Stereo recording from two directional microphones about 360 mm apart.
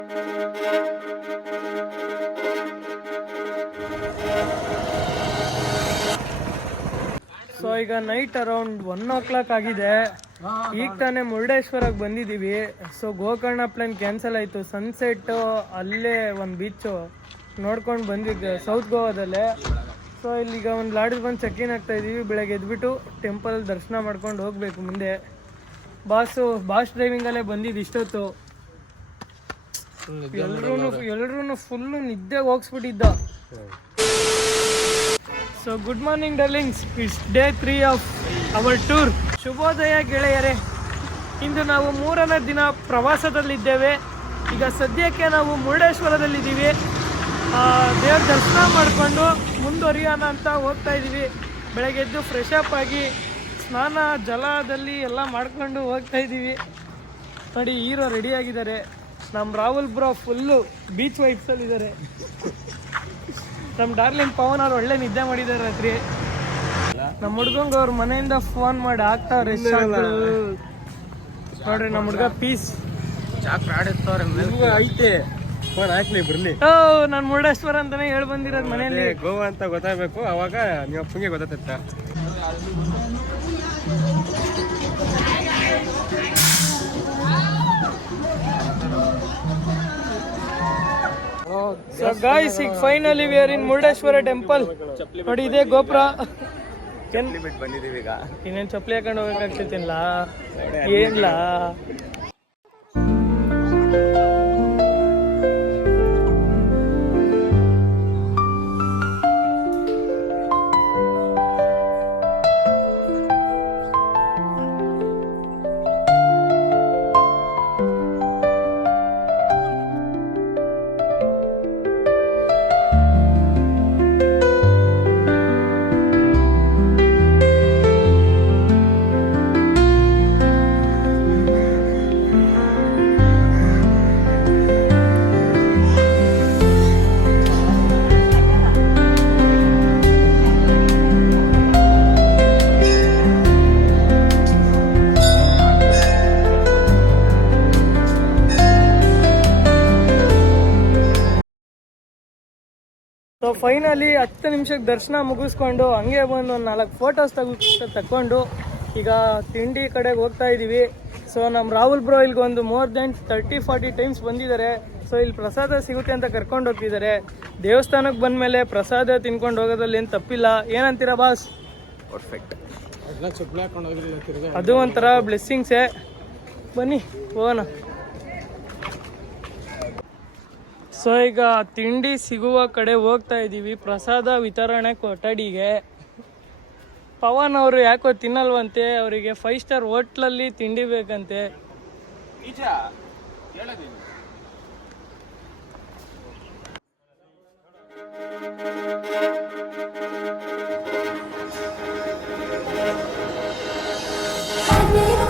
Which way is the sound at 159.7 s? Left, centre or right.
Centre.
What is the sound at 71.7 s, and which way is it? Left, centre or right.
A man's voice, centre.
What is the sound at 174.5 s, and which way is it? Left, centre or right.
Speech, centre.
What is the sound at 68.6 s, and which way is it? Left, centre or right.
Speech, centre.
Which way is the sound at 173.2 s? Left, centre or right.
Centre.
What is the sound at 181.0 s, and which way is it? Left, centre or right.
Speech, centre.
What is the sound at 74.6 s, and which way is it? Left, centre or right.
A man's voice, centre.